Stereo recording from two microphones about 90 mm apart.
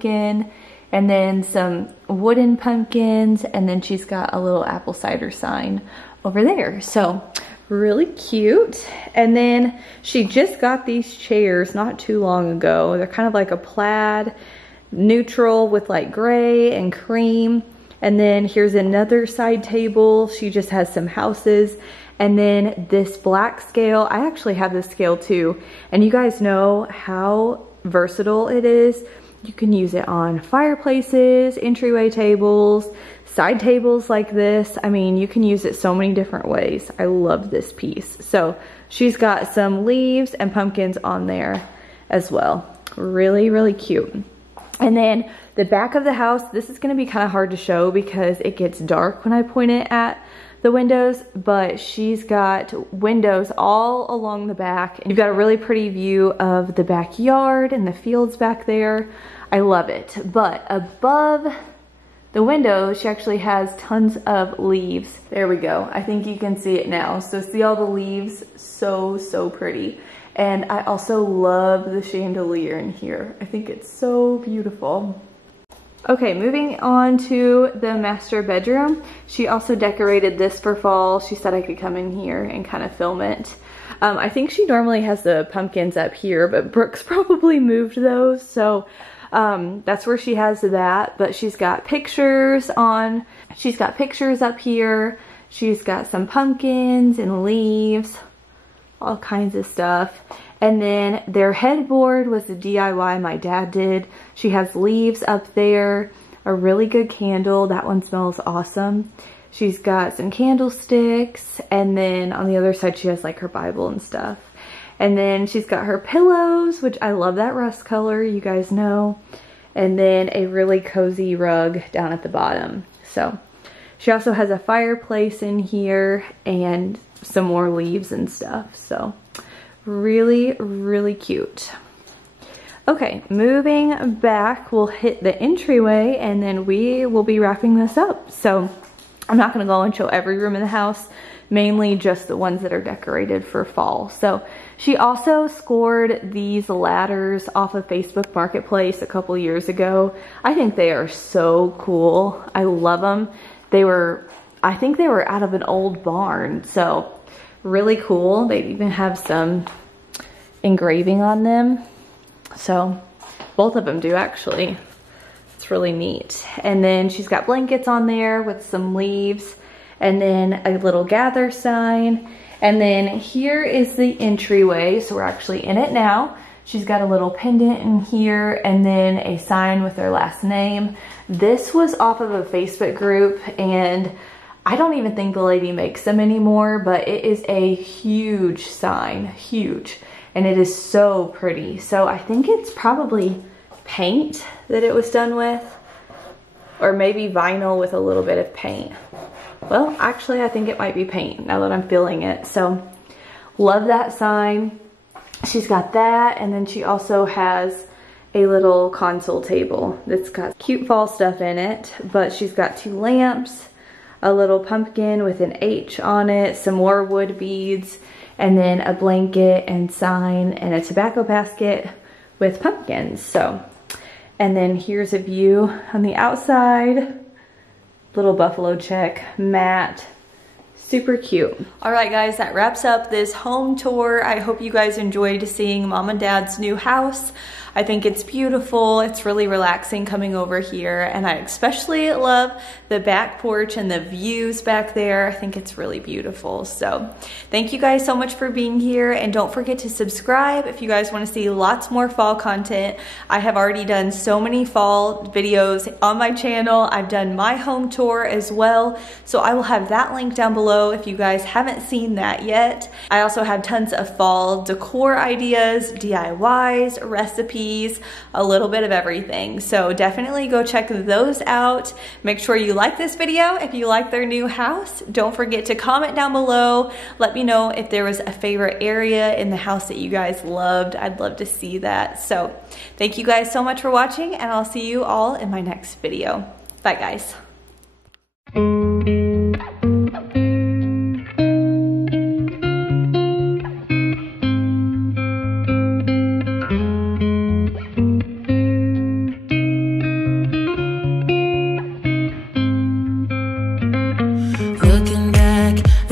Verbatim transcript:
pumpkin, and then some wooden pumpkins, and then she's got a little apple cider sign over there. So really cute. And then she just got these chairs not too long ago. They're kind of like a plaid neutral with like gray and cream. And then here's another side table. She just has some houses. And then this black scale, I actually have this scale too. And you guys know how versatile it is. You can use it on fireplaces, entryway tables, side tables like this. I mean, you can use it so many different ways. I love this piece. So she's got some leaves and pumpkins on there as well. Really, really cute. And then the back of the house, this is gonna be kind of hard to show because it gets dark when I point it at the windows, but she's got windows all along the back. You've got a really pretty view of the backyard and the fields back there. I love it. But above the window, she actually has tons of leaves. There we go. I think you can see it now. So see all the leaves? So, so pretty. And I also love the chandelier in here. I think it's so beautiful. Okay, moving on to the master bedroom. She also decorated this for fall. She said I could come in here and kind of film it. Um, I think she normally has the pumpkins up here, but Brooks probably moved those. So um, that's where she has that. But she's got pictures on, she's got pictures up here. She's got some pumpkins and leaves, all kinds of stuff. And then their headboard was a D I Y my dad did. She has leaves up there, a really good candle. That one smells awesome. She's got some candlesticks, and then on the other side she has like her Bible and stuff. And then she's got her pillows, which I love that rust color, you guys know. And then a really cozy rug down at the bottom. So she also has a fireplace in here and some more leaves and stuff. So really, really cute. Okay, moving back, we'll hit the entryway and then we will be wrapping this up. So I'm not gonna go and show every room in the house, mainly just the ones that are decorated for fall. So she also scored these ladders off of Facebook Marketplace a couple years ago. I think they are so cool. I love them. They were, I think they were out of an old barn. So really cool. They even have some engraving on them. So both of them do actually. It's really neat. And then she's got blankets on there with some leaves, and then a little gather sign. And then here is the entryway. So we're actually in it now. She's got a little pendant in here, and then a sign with her last name. This was off of a Facebook group, and I don't even think the lady makes them anymore, but it is a huge sign, huge. And it is so pretty. So I think it's probably paint that it was done with, or maybe vinyl with a little bit of paint. Well, actually I think it might be paint now that I'm feeling it. So love that sign. She's got that, and then she also has a little console table that's got cute fall stuff in it, but she's got two lamps, a little pumpkin with an H on it, some more wood beads, and then a blanket and sign and a tobacco basket with pumpkins. So, and then here's a view on the outside. Little buffalo check mat. Super cute. All right, guys, that wraps up this home tour. I hope you guys enjoyed seeing Mom and Dad's new house. I think it's beautiful. It's really relaxing coming over here, and I especially love the back porch and the views back there. I think it's really beautiful. So thank you guys so much for being here, and don't forget to subscribe if you guys want to see lots more fall content. I have already done so many fall videos on my channel. I've done my home tour as well, so I will have that link down below if you guys haven't seen that yet. I also have tons of fall decor ideas, D I Ys, recipes, a little bit of everything. So definitely go check those out. Make sure you like this video if you like their new house. Don't forget to comment down below. Let me know if there was a favorite area in the house that you guys loved. I'd love to see that. So thank you guys so much for watching, and I'll see you all in my next video. Bye, guys.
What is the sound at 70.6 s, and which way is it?
A woman's voice, 20° left (ahead or behind).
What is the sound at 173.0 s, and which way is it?
A woman's voice, 20° left (ahead or behind).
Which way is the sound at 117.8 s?
15° left (ahead or behind).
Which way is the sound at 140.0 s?
10° left (ahead or behind).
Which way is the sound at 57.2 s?
5° right (ahead or behind).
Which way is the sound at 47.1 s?
10° right (ahead or behind).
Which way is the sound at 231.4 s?
10° left (ahead or behind).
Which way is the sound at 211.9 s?
10° left (ahead or behind).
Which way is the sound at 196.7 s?
15° left (ahead or behind).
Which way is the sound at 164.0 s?
15° right (ahead or behind).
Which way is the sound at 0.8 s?
Centre (ahead or behind).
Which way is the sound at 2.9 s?
15° right (ahead or behind).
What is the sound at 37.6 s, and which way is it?
A woman's voice, 20° right (ahead or behind).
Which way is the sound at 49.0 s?
Centre (ahead or behind).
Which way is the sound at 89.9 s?
15° left (ahead or behind).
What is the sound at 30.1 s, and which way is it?
A woman's voice, 5° left (ahead or behind).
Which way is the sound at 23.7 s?
5° left (ahead or behind).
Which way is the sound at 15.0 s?
10° right (ahead or behind).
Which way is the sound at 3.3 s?
15° left (ahead or behind).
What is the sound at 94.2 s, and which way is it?
Speech, 20° left (ahead or behind).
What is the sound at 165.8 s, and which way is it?
A woman's voice, 20° left (ahead or behind).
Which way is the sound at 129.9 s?
Centre (ahead or behind).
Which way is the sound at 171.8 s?
10° right (ahead or behind).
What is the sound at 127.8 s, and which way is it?
A woman's voice, 15° right (ahead or behind).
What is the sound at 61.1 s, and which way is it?
A woman's voice, 10° left (ahead or behind).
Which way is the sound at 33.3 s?
15° left (ahead or behind).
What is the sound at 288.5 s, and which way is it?
Music, 5° left (ahead or behind).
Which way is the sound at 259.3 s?
10° left (ahead or behind).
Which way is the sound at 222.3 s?
Centre (ahead or behind).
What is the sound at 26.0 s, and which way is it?
A woman's voice, 15° left (ahead or behind).